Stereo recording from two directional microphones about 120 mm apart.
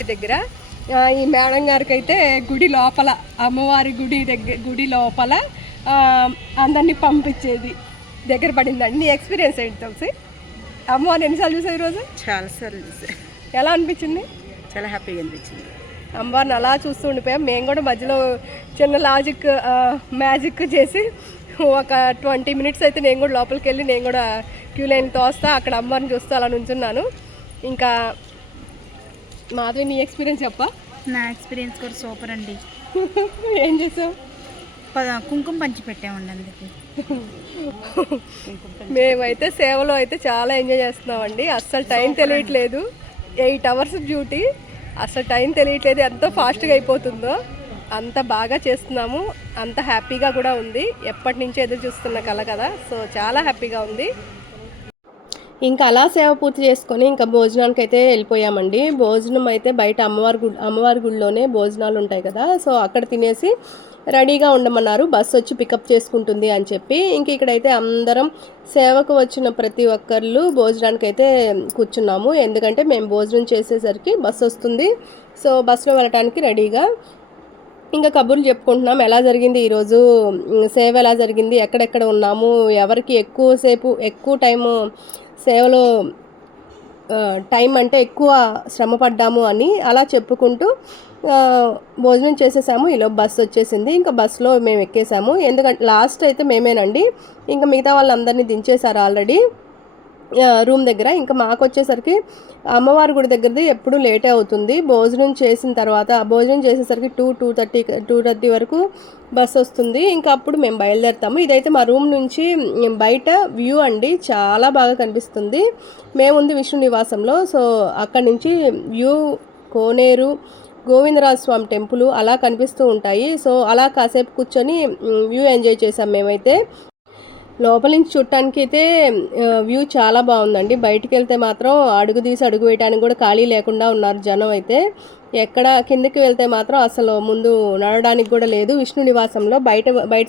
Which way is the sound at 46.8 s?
20° left (ahead or behind).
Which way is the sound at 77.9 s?
45° left (ahead or behind).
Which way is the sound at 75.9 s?
50° left (ahead or behind).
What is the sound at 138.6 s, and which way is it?
A woman's voice, 45° left (ahead or behind).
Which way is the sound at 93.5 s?
40° left (ahead or behind).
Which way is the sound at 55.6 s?
45° left (ahead or behind).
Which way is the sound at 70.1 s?
40° left (ahead or behind).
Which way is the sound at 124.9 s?
25° left (ahead or behind).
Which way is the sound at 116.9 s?
40° left (ahead or behind).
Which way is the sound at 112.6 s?
35° left (ahead or behind).